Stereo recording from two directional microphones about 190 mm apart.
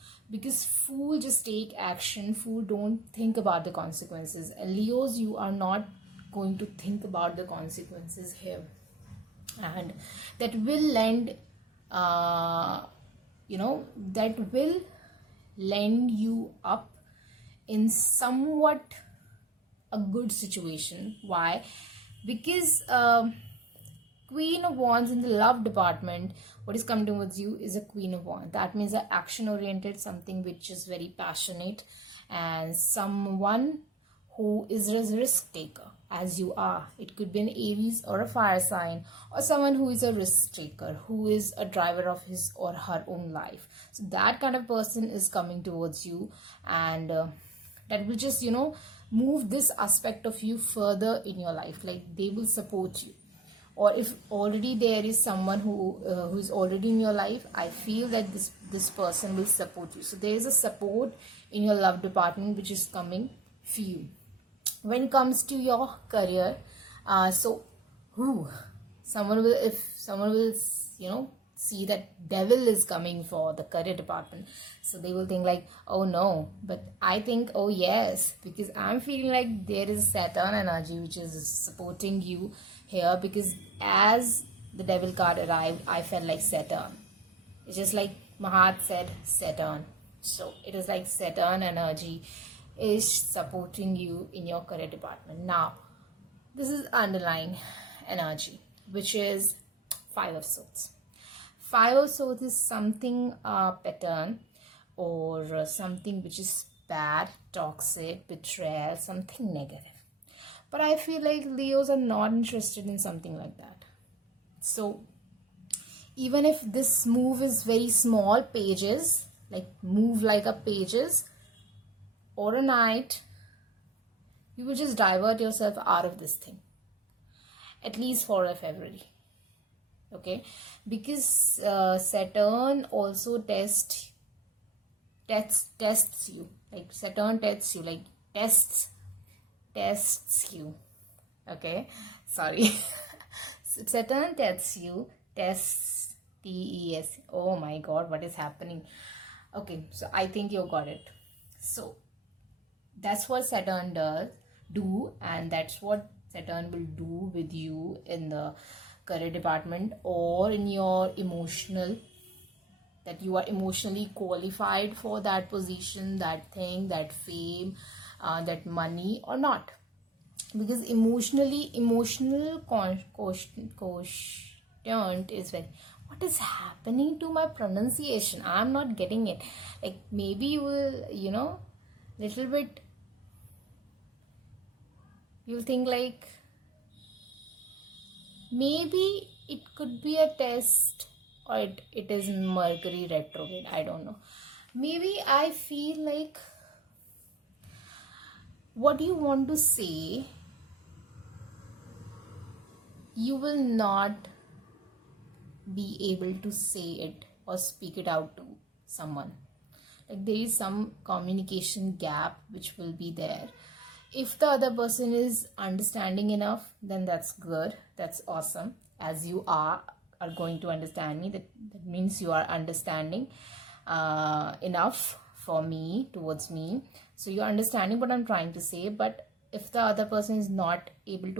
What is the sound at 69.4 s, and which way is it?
A woman's voice, 20° right (ahead or behind).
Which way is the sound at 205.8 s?
25° right (ahead or behind).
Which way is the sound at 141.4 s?
20° right (ahead or behind).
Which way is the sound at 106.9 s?
20° right (ahead or behind).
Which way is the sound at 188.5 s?
30° right (ahead or behind).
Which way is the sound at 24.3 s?
30° right (ahead or behind).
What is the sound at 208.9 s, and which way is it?
A woman's voice, 25° right (ahead or behind).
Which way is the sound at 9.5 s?
30° right (ahead or behind).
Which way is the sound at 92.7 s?
35° right (ahead or behind).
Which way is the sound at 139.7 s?
30° right (ahead or behind).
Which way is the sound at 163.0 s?
30° right (ahead or behind).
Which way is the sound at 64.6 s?
25° right (ahead or behind).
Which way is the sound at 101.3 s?
30° right (ahead or behind).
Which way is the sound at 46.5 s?
30° right (ahead or behind).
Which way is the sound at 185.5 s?
30° right (ahead or behind).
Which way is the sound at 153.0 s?
30° right (ahead or behind).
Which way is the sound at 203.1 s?
25° right (ahead or behind).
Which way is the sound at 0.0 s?
30° right (ahead or behind).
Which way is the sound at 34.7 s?
30° right (ahead or behind).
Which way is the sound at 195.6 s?
20° right (ahead or behind).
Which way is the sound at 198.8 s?
30° right (ahead or behind).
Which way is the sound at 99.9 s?
30° right (ahead or behind).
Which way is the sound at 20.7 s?
25° right (ahead or behind).